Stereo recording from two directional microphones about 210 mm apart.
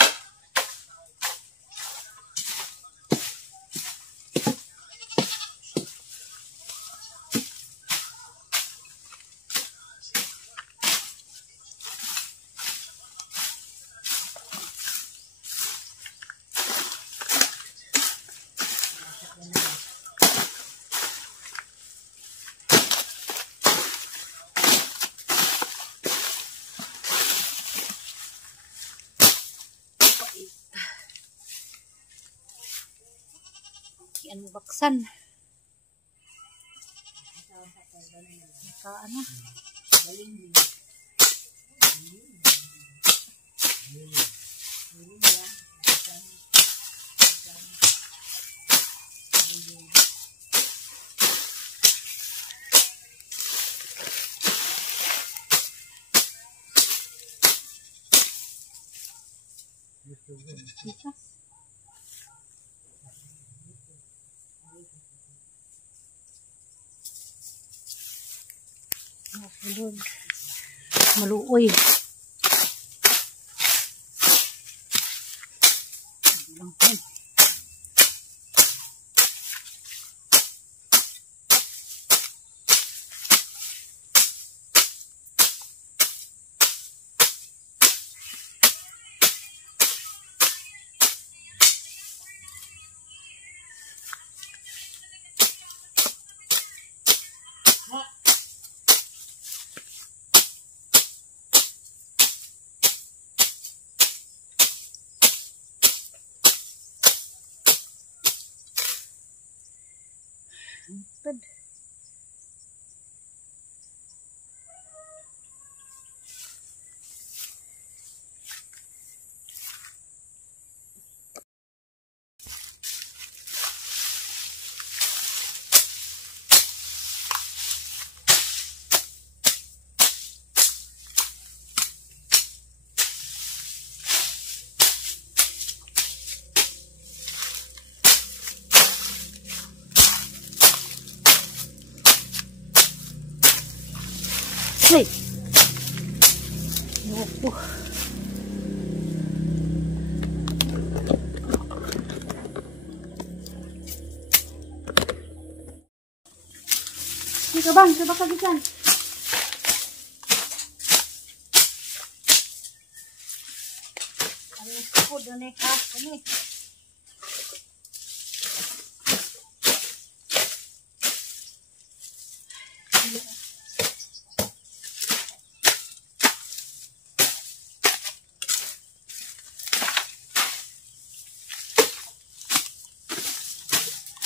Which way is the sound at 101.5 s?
25° right (ahead or behind).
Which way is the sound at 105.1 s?
25° right (ahead or behind).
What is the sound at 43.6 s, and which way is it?
Music, 5° right (ahead or behind).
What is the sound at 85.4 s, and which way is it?
Cap gun, centre (ahead or behind).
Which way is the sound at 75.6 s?
15° right (ahead or behind).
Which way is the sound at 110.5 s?
10° right (ahead or behind).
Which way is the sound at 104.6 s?
25° right (ahead or behind).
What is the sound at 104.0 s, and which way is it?
Insect, 30° right (ahead or behind).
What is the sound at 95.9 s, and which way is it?
Insect, 20° right (ahead or behind).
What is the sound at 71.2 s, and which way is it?
Speech, centre (ahead or behind).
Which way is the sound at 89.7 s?
5° right (ahead or behind).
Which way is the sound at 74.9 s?
Centre (ahead or behind).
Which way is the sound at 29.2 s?
20° left (ahead or behind).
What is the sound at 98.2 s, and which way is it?
Music, 20° right (ahead or behind).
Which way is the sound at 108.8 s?
5° right (ahead or behind).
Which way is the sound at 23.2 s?
15° left (ahead or behind).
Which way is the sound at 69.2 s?
10° left (ahead or behind).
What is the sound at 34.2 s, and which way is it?
Speech, centre (ahead or behind).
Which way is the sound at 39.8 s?
15° right (ahead or behind).